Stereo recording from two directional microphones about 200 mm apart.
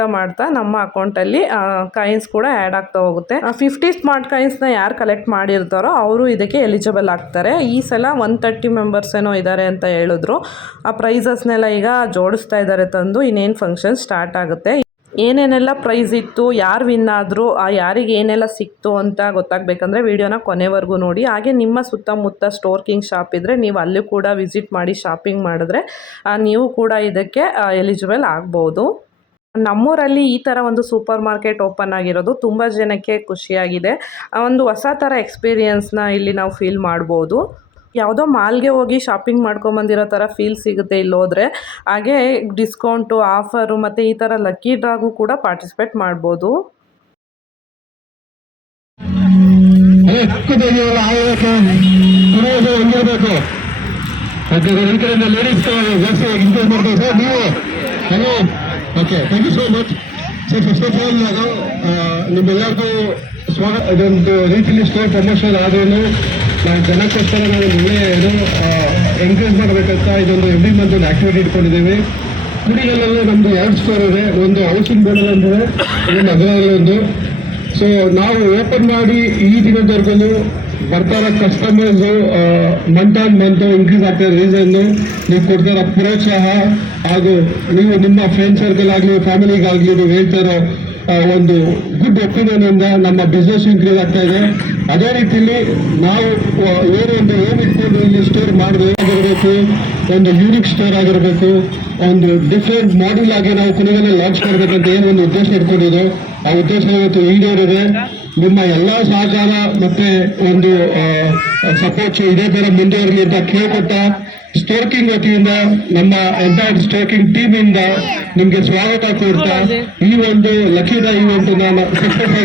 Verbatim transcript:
ಮಾಡ್ತಾ ನಮ್ಮ ಅಕೌಂಟಲ್ಲಿ ಕಾಯಿನ್ಸ್ ಕೂಡ ಆ್ಯಡ್ ಆಗ್ತಾ ಹೋಗುತ್ತೆ. ಫಿಫ್ಟಿ ಸ್ಮಾರ್ಟ್ ಕಾಯಿನ್ಸ್ನ ಯಾರು ಕಲೆಕ್ಟ್ ಮಾಡಿರ್ತಾರೋ ಅವರು ಇದಕ್ಕೆ ಎಲಿಜಿಬಲ್ ಆಗ್ತಾರೆ. ಈ ಸಲ ಒನ್ ತರ್ಟಿ ಮೆಂಬರ್ಸ್ ಏನೋ ಇದ್ದಾರೆ ಅಂತ ಹೇಳಿದ್ರು. ಆ ಪ್ರೈಸಸ್ನೆಲ್ಲ ಈಗ ಜೋಡಿಸ್ತಾ ಇದ್ದಾರೆ ತಂದು. ಇನ್ನೇನು ಫಂಕ್ಷನ್ ಸ್ಟಾರ್ಟ್ ಆಗುತ್ತೆ. ಏನೇನೆಲ್ಲ ಪ್ರೈಸ್ ಇತ್ತು, ಯಾರು ವಿನ್ ಆದರು, ಯಾರಿಗೆ ಏನೆಲ್ಲ ಸಿಕ್ತು ಅಂತ ಗೊತ್ತಾಗಬೇಕಂದ್ರೆ ವಿಡಿಯೋನ ಕೊನೆವರೆಗೂ ನೋಡಿ. ಹಾಗೆ ನಿಮ್ಮ ಸುತ್ತಮುತ್ತ ಸ್ಟೋರ್ ಕಿಂಗ್ ಶಾಪ್ ಇದ್ದರೆ ನೀವು ಅಲ್ಲೂ ಕೂಡ ವಿಸಿಟ್ ಮಾಡಿ ಶಾಪಿಂಗ್ ಮಾಡಿದ್ರೆ ನೀವು ಕೂಡ ಇದಕ್ಕೆ ಎಲಿಜಿಬಲ್ ಆಗ್ಬೋದು. ನಮ್ಮೂರಲ್ಲಿ ಈ ಥರ ಒಂದು ಸೂಪರ್ ಮಾರ್ಕೆಟ್ ಓಪನ್ ಆಗಿರೋದು ತುಂಬ ಜನಕ್ಕೆ ಖುಷಿಯಾಗಿದೆ. ಒಂದು ಹೊಸ ಥರ ಎಕ್ಸ್ಪೀರಿಯೆನ್ಸ್ನ ಇಲ್ಲಿ ನಾವು ಫೀಲ್ ಮಾಡ್ಬೋದು. ಯಾವುದೋ ಮಾಲ್ಗೆ ಹೋಗಿ ಶಾಪಿಂಗ್ ಮಾಡ್ಕೊಂಬಂದಿರೋ ಥರ ಫೀಲ್ ಸಿಗುತ್ತೆ ಇಲ್ಲಿ ಹೋದರೆ. ಹಾಗೆ ಡಿಸ್ಕೌಂಟು, ಆಫರು ಮತ್ತು ಈ ಥರ ಲಕ್ಕಿ ಡ್ರಾಗೂ ಕೂಡ ಪಾರ್ಟಿಸಿಪೇಟ್ ಮಾಡ್ಬೋದು. Okay, thank you so much sir. First of all ನಾನು ನಿಮ್ಮೆಲ್ಲರಿಗೂ ಸ್ವಾಗತ. ಇದೊಂದು ರೀತಿಯಲ್ಲಿ ಸ್ಟೋರ್ ಪ್ರಮೋಷನ್ ಆದ್ರೂ ನಾವು ಜನಕ್ಕೋಸ್ಕರ ನಾವು ಒಳ್ಳೆ ಏನೋ ಎಂಕರೇಜ್ ಮಾಡಬೇಕಂತ ಇದೊಂದು ಎವ್ರಿ ಮಂತ್ ಒಂದು ಆಕ್ಟಿವಿಟಿ ಇಟ್ಕೊಂಡಿದ್ದೀವಿ. ಕುಡಿಗಳಲ್ಲೂ ನಮ್ಮದು ಎರಡು ಸ್ಟೋರ್ ಇದೆ. ಒಂದು ಹೌಸಿಂಗ್ ಬೋರ್ಡಲ್ಲಿ ಅಂದರೆ ಇನ್ನೊಂದು ಅದರಲ್ಲಿ ಒಂದು. ಸೊ ನಾವು ಓಪನ್ ಮಾಡಿ ಈ ದಿನದವರೆಗೂ ಬರ್ತಾರ customers month on month increase ಆಗ್ತಿರೋ ರೀಸನ್ನು ನೀವು ಕೊಡ್ತಾರ ಪ್ರೋತ್ಸಾಹ ಹಾಗೂ ನೀವು ನಿಮ್ಮ ಫ್ರೆಂಡ್ ಸರ್ಕಲ್ ಆಗಲಿ ಫ್ಯಾಮಿಲಿಗಾಗಲಿ ನೀವು ಹೇಳ್ತಾರೋ ಒಂದು ಗುಡ್ ಒಪಿನಿಯನ್ ಇಂದ ನಮ್ಮ ಬಿಸ್ನೆಸ್ ಇನ್ಕ್ರೀಸ್ ಆಗ್ತಾ ಇದೆ. ಅದೇ ರೀತಿಯಲ್ಲಿ ನಾವು ಏನೋ ಒಂದು ಏನ್ ಇಟ್ಕೊಂಡು ಇಲ್ಲಿ ಸ್ಟೋರ್ ಮಾಡಬೇಕಾಗಿರಬೇಕು, ಒಂದು ಯೂನಿಕ್ ಸ್ಟೋರ್ ಆಗಿರಬೇಕು, ಒಂದು ಡಿಫ್ರೆಂಟ್ ಮಾಡೆಲ್ ಆಗಿ ನಾವು ಕೊನೆಗೆಲ್ಲ ಲಾಂಚ್ ಮಾಡಬೇಕಂತ ಏನು ಒಂದು ಉದ್ದೇಶ ಇಟ್ಕೊಂಡಿದ್ದು ಆ ಉದ್ದೇಶ ಇವತ್ತು ಈಡೇರಿದೆ. ನಿಮ್ಮ ಎಲ್ಲ ಸಹಕಾರ ಮತ್ತೆ ಒಂದು ಸಪೋರ್ಟ್ ಇದೇ ಥರ ಮುಂದುವರಲಿ ಅಂತ ಕೇಳ್ಕೊಟ್ಟ ಸ್ಟೋರ್ ಕಿಂಗ್ ವತಿಯಿಂದ ನಮ್ಮ ಎಂಟೈರ್ ಸ್ಟೋರ್ ಕಿಂಗ್ ಟೀಮ್ ಇಂದ ನಿಮ್ಗೆ ಸ್ವಾಗತ ಕೋರ್ತಾ ಈ ಒಂದು ಲಕ್ಕಿ ಡ್ರಾ ಈವೆಂಟ್ ನಾನು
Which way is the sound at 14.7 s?
25° left (ahead or behind).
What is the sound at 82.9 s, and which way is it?
A man's voice, 55° right (ahead or behind).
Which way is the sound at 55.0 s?
10° right (ahead or behind).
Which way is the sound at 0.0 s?
20° left (ahead or behind).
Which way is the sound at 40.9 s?
25° left (ahead or behind).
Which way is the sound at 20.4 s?
25° left (ahead or behind).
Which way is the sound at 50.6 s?
45° right (ahead or behind).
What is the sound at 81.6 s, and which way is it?
Speech, 30° right (ahead or behind).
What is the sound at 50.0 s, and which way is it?
Speech, 25° right (ahead or behind).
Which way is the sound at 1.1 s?
20° left (ahead or behind).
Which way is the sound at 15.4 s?
30° left (ahead or behind).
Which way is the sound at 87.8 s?
65° right (ahead or behind).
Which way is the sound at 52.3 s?
30° right (ahead or behind).